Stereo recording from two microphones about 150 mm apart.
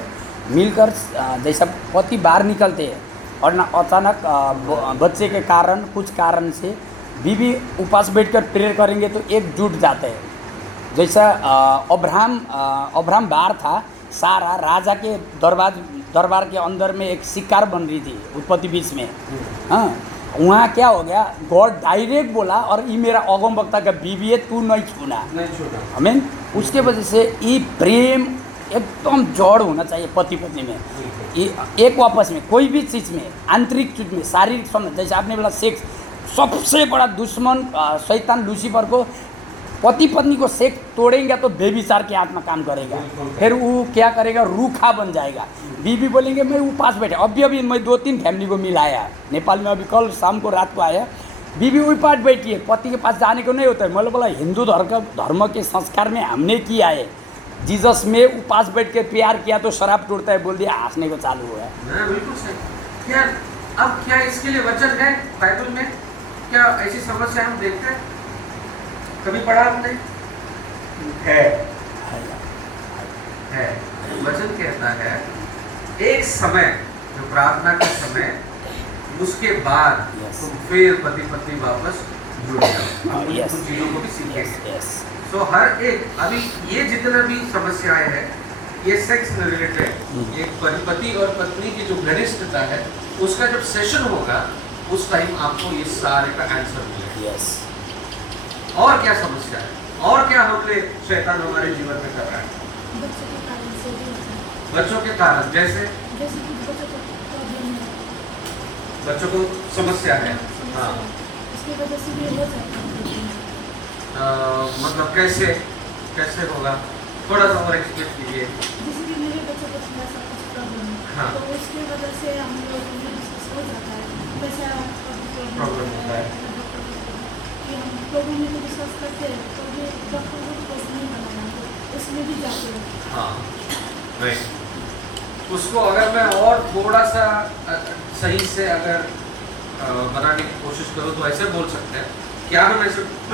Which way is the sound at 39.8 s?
55° left (ahead or behind).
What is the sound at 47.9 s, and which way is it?
A man's voice, 40° left (ahead or behind).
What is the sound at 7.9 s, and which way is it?
Speech, 50° left (ahead or behind).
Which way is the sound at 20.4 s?
45° left (ahead or behind).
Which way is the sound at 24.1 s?
50° left (ahead or behind).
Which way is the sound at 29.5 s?
45° left (ahead or behind).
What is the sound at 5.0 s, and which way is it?
Speech, 50° left (ahead or behind).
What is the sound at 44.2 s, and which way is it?
A woman's voice, 50° left (ahead or behind).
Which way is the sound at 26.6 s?
50° left (ahead or behind).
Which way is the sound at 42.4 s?
35° left (ahead or behind).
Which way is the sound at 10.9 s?
50° left (ahead or behind).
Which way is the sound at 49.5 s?
40° left (ahead or behind).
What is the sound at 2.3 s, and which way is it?
Speech, 65° left (ahead or behind).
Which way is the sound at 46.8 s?
40° left (ahead or behind).